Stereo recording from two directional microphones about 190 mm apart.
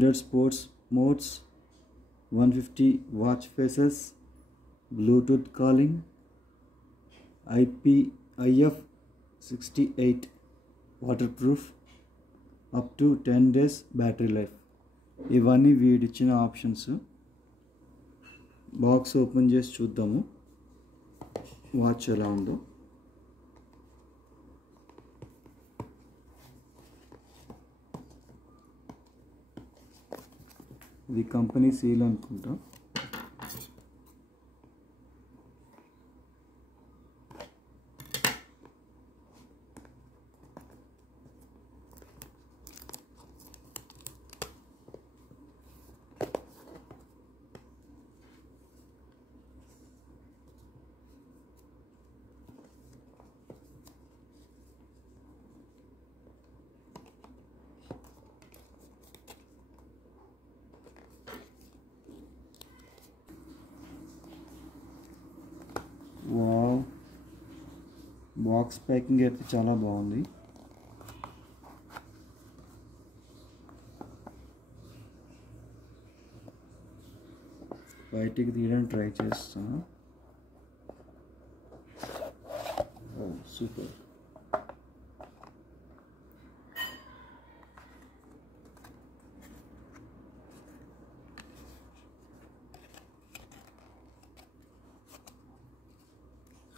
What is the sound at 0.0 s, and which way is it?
Speech, 35° left (ahead or behind).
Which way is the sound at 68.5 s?
45° left (ahead or behind).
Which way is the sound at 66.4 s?
45° left (ahead or behind).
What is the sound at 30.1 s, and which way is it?
Walk, 15° left (ahead or behind).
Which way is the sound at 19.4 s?
50° left (ahead or behind).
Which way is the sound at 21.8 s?
55° left (ahead or behind).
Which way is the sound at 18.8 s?
55° left (ahead or behind).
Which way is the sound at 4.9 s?
30° left (ahead or behind).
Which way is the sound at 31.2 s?
15° left (ahead or behind).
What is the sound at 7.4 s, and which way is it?
Speech, 30° left (ahead or behind).